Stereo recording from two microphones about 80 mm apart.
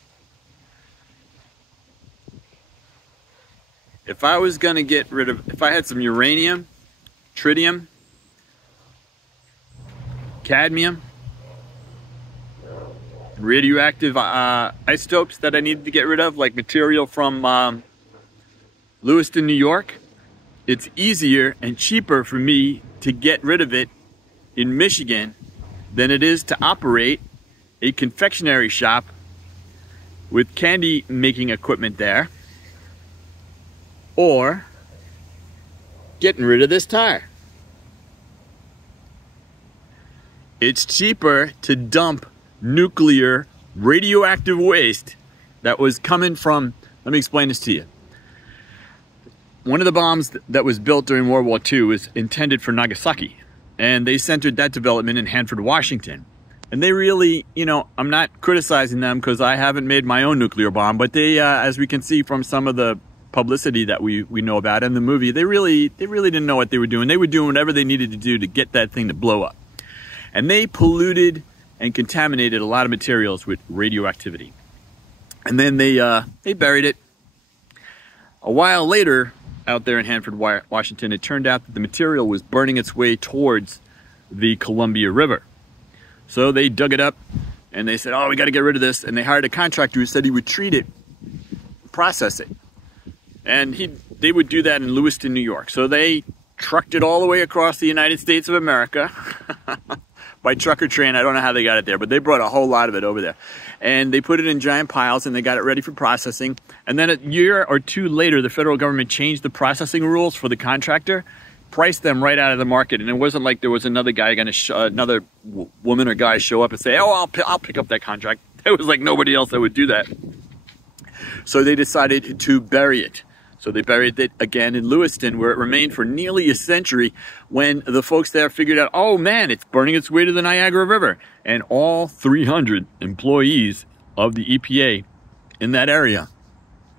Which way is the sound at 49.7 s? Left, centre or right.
Left.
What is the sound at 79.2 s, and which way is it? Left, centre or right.
Speech, centre.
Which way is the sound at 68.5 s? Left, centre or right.
Left.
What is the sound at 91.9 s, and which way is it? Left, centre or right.
Speech, left.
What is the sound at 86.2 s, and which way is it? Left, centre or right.
Speech, left.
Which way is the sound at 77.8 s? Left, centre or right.
Left.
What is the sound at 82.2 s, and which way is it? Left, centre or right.
Speech, left.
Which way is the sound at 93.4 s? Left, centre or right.
Left.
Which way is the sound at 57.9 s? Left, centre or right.
Left.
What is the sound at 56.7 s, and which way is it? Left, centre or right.
Speech, left.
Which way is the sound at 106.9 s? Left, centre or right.
Left.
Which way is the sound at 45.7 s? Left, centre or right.
Left.